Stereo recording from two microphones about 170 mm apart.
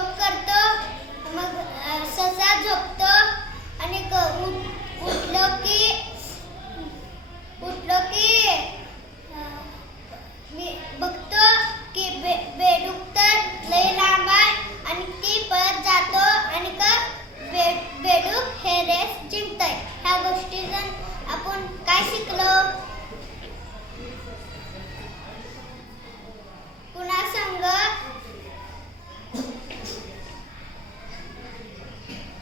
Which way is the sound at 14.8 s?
10° right (ahead or behind).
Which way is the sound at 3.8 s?
10° right (ahead or behind).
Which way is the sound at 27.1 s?
5° right (ahead or behind).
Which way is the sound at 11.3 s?
10° right (ahead or behind).